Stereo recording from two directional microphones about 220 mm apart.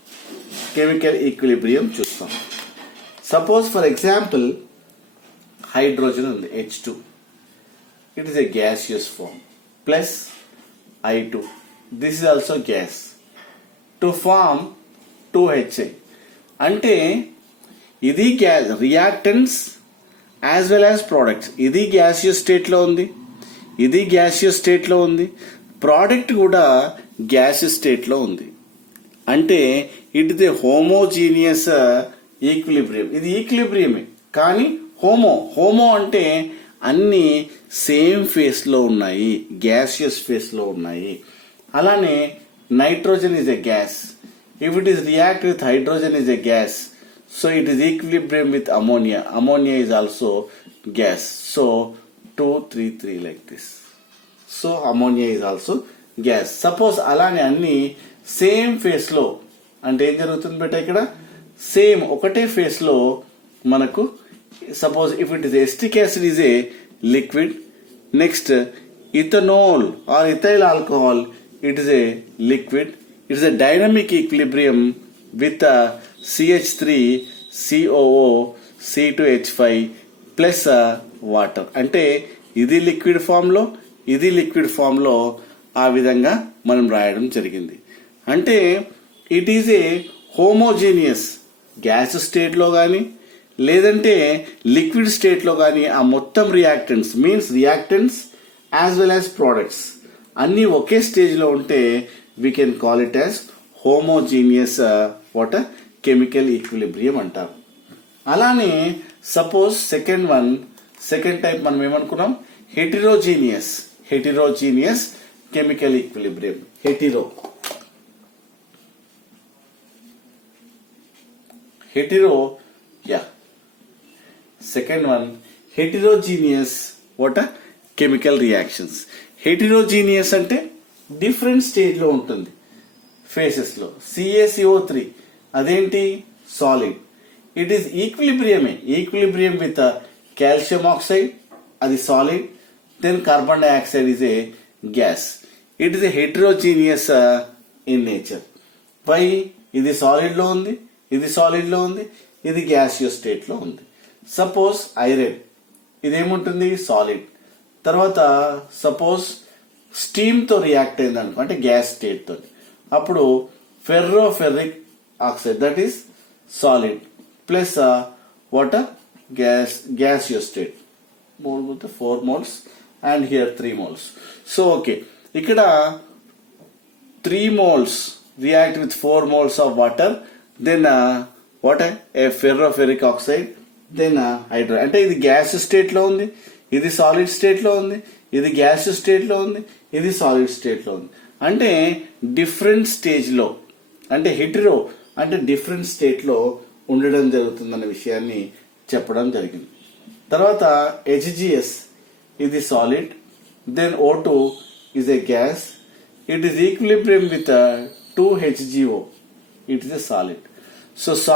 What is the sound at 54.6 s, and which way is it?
A man's voice, 45° left (ahead or behind).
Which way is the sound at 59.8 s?
45° left (ahead or behind).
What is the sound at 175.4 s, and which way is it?
Speech, 50° left (ahead or behind).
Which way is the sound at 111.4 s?
50° left (ahead or behind).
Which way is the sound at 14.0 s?
50° left (ahead or behind).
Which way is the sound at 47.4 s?
50° left (ahead or behind).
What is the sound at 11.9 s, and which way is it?
Speech, 50° left (ahead or behind).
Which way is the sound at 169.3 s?
50° left (ahead or behind).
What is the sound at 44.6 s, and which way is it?
Speech, 50° left (ahead or behind).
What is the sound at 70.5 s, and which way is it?
Speech, 45° left (ahead or behind).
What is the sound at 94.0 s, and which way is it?
Speech, 50° left (ahead or behind).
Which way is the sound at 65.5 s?
50° left (ahead or behind).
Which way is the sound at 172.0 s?
50° left (ahead or behind).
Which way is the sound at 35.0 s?
50° left (ahead or behind).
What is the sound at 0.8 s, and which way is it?
Speech, 50° left (ahead or behind).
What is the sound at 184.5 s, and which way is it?
Speech, 45° left (ahead or behind).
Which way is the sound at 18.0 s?
50° left (ahead or behind).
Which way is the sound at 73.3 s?
45° left (ahead or behind).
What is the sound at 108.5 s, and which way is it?
Speech, 50° left (ahead or behind).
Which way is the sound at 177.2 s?
50° left (ahead or behind).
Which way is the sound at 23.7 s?
50° left (ahead or behind).